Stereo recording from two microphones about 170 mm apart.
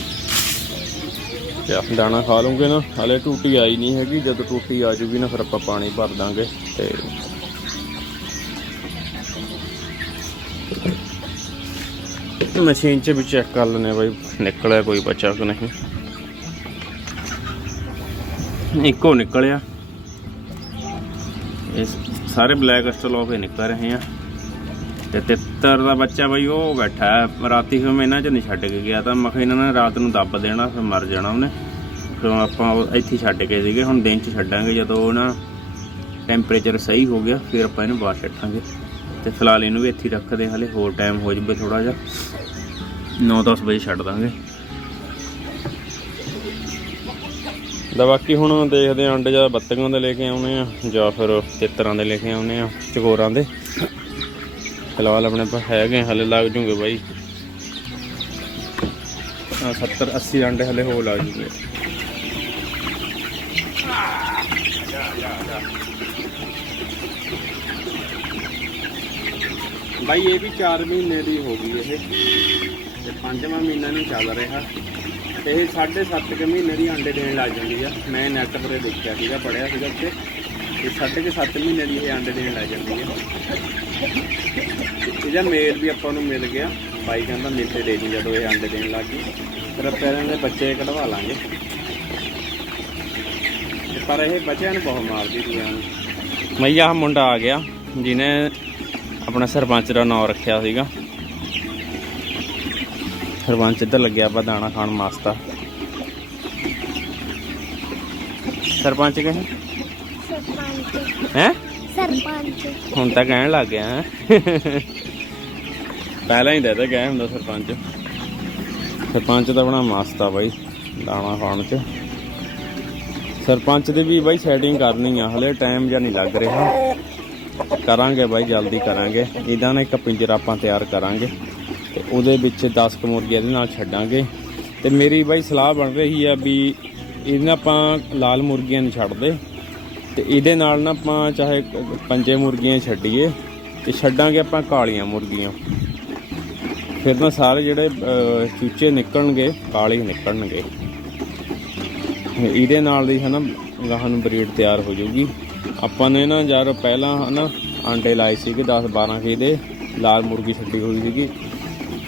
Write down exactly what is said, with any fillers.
ਦਾਣਾ ਖਾ ਲੂੰਗੇ ਨਾ। ਹਾਲੇ ਟੂਟੀ ਆਈ ਨਹੀਂ ਹੈਗੀ, ਜਦੋਂ ਟੂਟੀ ਆ ਜੂਗੀ ਨਾ ਫਿਰ ਆਪਾਂ ਪਾਣੀ ਭਰ ਦਾਂਗੇ। ਤੇ ਮਸ਼ੀਨ 'ਚ ਵੀ ਚੈੱਕ ਕਰ ਲੈਂਦੇ ਬਾਈ ਨਿਕਲਿਆ ਕੋਈ ਬਚਾ ਕਿ ਨਹੀਂ। ਇੱਕੋ ਨਿਕਲਿਆ, ਇਹ ਸਾਰੇ ਬਲੈਕ ਐਸਟਰਲੋਪ ਹੀ ਨਿਕਲ ਰਹੇ ਆ। ਤੇ ਤਿੱਤਰ ਦਾ ਬੱਚਾ ਬਾਈ ਉਹ ਬੈਠਾ ਰਾਤੀ, ਫਿਰ ਮੈਂ ਇਹਨਾਂ 'ਚ ਨਹੀਂ ਛੱਡ ਕੇ ਗਿਆ ਤਾਂ ਮੈਂ ਕਿਹਾ ਇਹਨਾਂ ਨੇ ਰਾਤ ਨੂੰ ਦੱਬ ਦੇਣਾ, ਫਿਰ ਮਰ ਜਾਣਾ ਉਹਨੇ। ਫਿਰ ਆਪਾਂ ਇੱਥੇ ਛੱਡ ਕੇ ਸੀਗੇ, ਹੁਣ ਦਿਨ 'ਚ ਛੱਡਾਂਗੇ ਜਦੋਂ ਨਾ ਟੈਂਪਰੇਚਰ ਸਹੀ ਹੋ ਗਿਆ ਫਿਰ ਆਪਾਂ ਇਹਨੂੰ ਬਾਹਰ ਛੱਡਾਂਗੇ। ਤੇ ਫਿਲਹਾਲ ਇਹਨੂੰ ਵੀ ਇੱਥੇ ਰੱਖਦੇ, ਹਾਲੇ ਹੋਰ ਟਾਈਮ ਹੋ ਜਾਵੇ ਥੋੜ੍ਹਾ ਜਿਹਾ, ਨੌ ਦਸ ਵਜੇ ਛੱਡ ਦਾਂਗੇ। ਤਾਂ ਬਾਕੀ ਹੁਣ ਦੇਖਦੇ ਹਾਂ ਅੰਡੇ ਜਾਂ ਬੱਤਕਾਂ ਦੇ ਲੈ ਕੇ ਆਉਣੇ ਆ ਜਾਂ ਫਿਰ ਤਿੱਤਰਾਂ ਦੇ ਲੈ ਕੇ ਆਉਣੇ ਆ, ਚਕੋਰਾਂ ਦੇ। ਫਿਲਹਾਲ ਆਪਣੇ ਪਾਸ ਹੈਗੇ ਹਾਲੇ ਲੱਗ ਜੂਗੇ ਬਾਈ ਸੱਤਰ ਅੱਸੀ ਅੰਡੇ ਹਾਲੇ ਹੋ ਲੱਗ ਜੂਗੇ। ਬਾਈ ਇਹ ਵੀ ਚਾਰ ਮਹੀਨੇ ਦੀ ਹੋ ਗਈ ਇਹ, ਤੇ ਪੰਜਵਾਂ ਮਹੀਨਾ ਨਹੀਂ ਚੱਲ ਰਿਹਾ। ਤੇ ਇਹ ਸਾਢੇ ਸੱਤ ਕੁ ਮਹੀਨੇ ਦੀ ਅੰਡੇ ਦੇਣ ਲੱਗ ਜਾਂਦੀ ਆ। ਮੈਂ ਨੈੱਟ ਪਰ ਦੇਖਿਆ ਸੀਗਾ, ਪੜ੍ਹਿਆ ਸੀਗਾ ਉੱਤੇ, ਤੇ ਸਾਢੇ ਕੁ ਸੱਤ ਮਹੀਨੇ ਦੀ ਇਹ ਅੰਡੇ ਦੇਣ ਲੱਗ ਜਾਂਦੀ ਆ। ਇਹਦਾ ਮੇਲ ਵੀ ਆਪਾਂ ਨੂੰ ਮਿਲ ਗਿਆ, ਬਾਈ ਕਹਿੰਦਾ ਮੇਲੇ ਦੇ ਦੂੰ ਜਦੋਂ ਇਹ ਅੰਡੇ ਦੇਣ ਲੱਗ ਗਈ, ਫਿਰ ਆਪਾਂ ਇਹਨਾਂ ਦੇ ਬੱਚੇ ਕਢਵਾ ਲਾਂਗੇ। ਪਰ ਇਹ ਬੱਚਿਆਂ ਨੂੰ ਬਹੁਤ ਮਾਰਦੀ ਸੀ ਨੂੰ। ਮਈ ਆਹ ਮੁੰਡਾ ਆ ਗਿਆ ਜਿਹਨੇ ਆਪਣਾ ਸਰਪੰਚ ਦਾ ਨਾਂ ਰੱਖਿਆ ਸੀਗਾ। ਸਰਪੰਚ ਇੱਧਰ ਲੱਗਿਆ ਆਪਾਂ ਦਾਣਾ ਖਾਣ ਮਾਸਤਾ। ਸਰਪੰਚ ਕਹੇ ਹੈ ਸਰਪੰਚ, ਹੁਣ ਤਾਂ ਕਹਿਣ ਲੱਗ ਗਿਆ ਹੈ, ਪਹਿਲਾਂ ਹੀ ਦੇ ਤਾਂ ਕਹਿ ਹੁੰਦਾ ਸਰਪੰਚ। ਸਰਪੰਚ ਦਾ ਆਪਣਾ ਮਾਸਤਾ ਬਾਈ ਦਾਣਾ ਖਾਣ 'ਚ। ਸਰਪੰਚ ਦੀ ਵੀ ਬਾਈ ਸੈਟਿੰਗ ਕਰਨੀ ਆ, ਹਲੇ ਟਾਈਮ ਜਿਹਾ ਨਹੀਂ ਲੱਗ ਰਿਹਾ। ਕਰਾਂਗੇ ਬਾਈ ਜਲਦੀ ਕਰਾਂਗੇ। ਇਹਦਾ ਨਾ ਇੱਕ ਪਿੰਜਰਾ ਆਪਾਂ ਤਿਆਰ ਕਰਾਂਗੇ ਤੇ ਉਹਦੇ ਵਿੱਚ ਦਸ ਕੁ ਮੁਰਗੇ ਇਹਦੇ ਨਾਲ ਛੱਡਾਂਗੇ। ਤੇ ਮੇਰੀ ਬਾਈ ਸਲਾਹ ਬਣ ਰਹੀ ਆ ਵੀ ਇਹਦੇ ਨਾਲ ਆਪਾਂ ਲਾਲ ਮੁਰਗੀਆਂ ਨਹੀਂ ਛੱਡਦੇ, ਤੇ ਇਹਦੇ ਨਾਲ ਨਾ ਆਪਾਂ ਚਾਹੇ ਪੰਜੇ ਮੁਰਗੀਆਂ ਛੱਡੀਏ ਤੇ ਛੱਡਾਂਗੇ ਆਪਾਂ ਕਾਲੀਆਂ ਮੁਰਗੀਆਂ। ਫਿਰ ਨਾ ਸਾਰੇ ਜਿਹੜੇ ਚੂਚੇ ਨਿਕਲਣਗੇ ਕਾਲੇ ਨਿਕਲਣਗੇ। ਇਹਦੇ ਨਾਲ ਦੀ ਹੈ ਨਾ ਗਾਹਾਂ ਨੂੰ ਬਰੀਡ ਤਿਆਰ ਹੋ ਜਾਊਗੀ। ਆਪਾਂ ਨੇ ਨਾ ਯਾਰ ਪਹਿਲਾਂ ਹੈ ਨਾ ਆਂਡੇ ਲਾਏ ਸੀਗੇ ਦਸ ਬਾਰਾਂ ਕੇ ਦੇ, ਲਾਲ ਮੁਰਗੀ ਛੱਡੀ ਹੋਈ ਸੀਗੀ।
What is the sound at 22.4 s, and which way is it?
Speech, 10° left (ahead or behind).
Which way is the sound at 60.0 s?
10° left (ahead or behind).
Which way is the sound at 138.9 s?
30° left (ahead or behind).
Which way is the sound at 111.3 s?
5° right (ahead or behind).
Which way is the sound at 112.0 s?
10° left (ahead or behind).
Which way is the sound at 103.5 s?
20° left (ahead or behind).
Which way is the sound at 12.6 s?
15° left (ahead or behind).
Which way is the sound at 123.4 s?
25° left (ahead or behind).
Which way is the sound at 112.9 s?
5° right (ahead or behind).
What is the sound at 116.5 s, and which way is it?
Speech, 5° left (ahead or behind).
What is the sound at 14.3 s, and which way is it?
Speech, 5° right (ahead or behind).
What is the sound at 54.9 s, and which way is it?
Speech, 20° right (ahead or behind).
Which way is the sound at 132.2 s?
25° left (ahead or behind).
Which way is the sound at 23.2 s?
10° left (ahead or behind).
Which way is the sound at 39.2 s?
10° left (ahead or behind).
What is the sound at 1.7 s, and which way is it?
Speech, 20° left (ahead or behind).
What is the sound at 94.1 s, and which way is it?
Speech, 20° left (ahead or behind).